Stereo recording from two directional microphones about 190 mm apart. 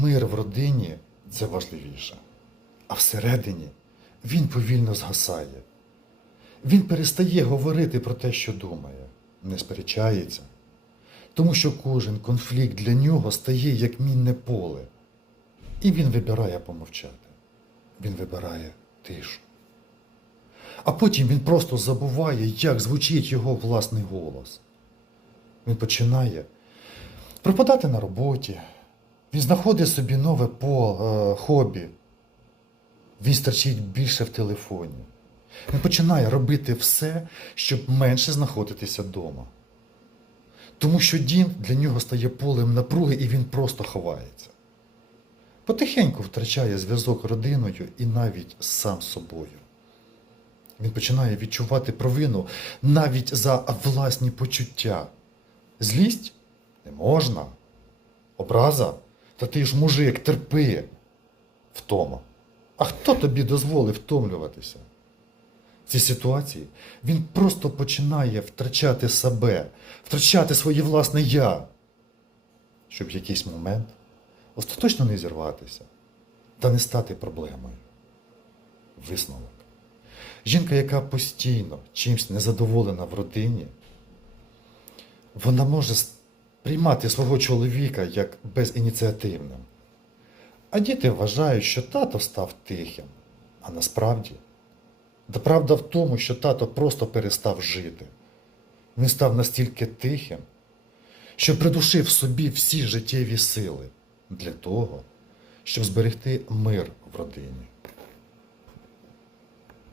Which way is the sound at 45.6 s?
5° left (ahead or behind).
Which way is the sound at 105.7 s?
10° left (ahead or behind).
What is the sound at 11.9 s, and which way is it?
Speech, 10° left (ahead or behind).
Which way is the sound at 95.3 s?
5° left (ahead or behind).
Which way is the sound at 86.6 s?
5° left (ahead or behind).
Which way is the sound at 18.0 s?
5° left (ahead or behind).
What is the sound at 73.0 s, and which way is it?
Speech, 10° left (ahead or behind).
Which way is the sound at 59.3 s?
5° left (ahead or behind).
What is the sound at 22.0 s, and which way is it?
Speech, 5° left (ahead or behind).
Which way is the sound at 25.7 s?
10° left (ahead or behind).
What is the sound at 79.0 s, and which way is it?
Speech, 5° left (ahead or behind).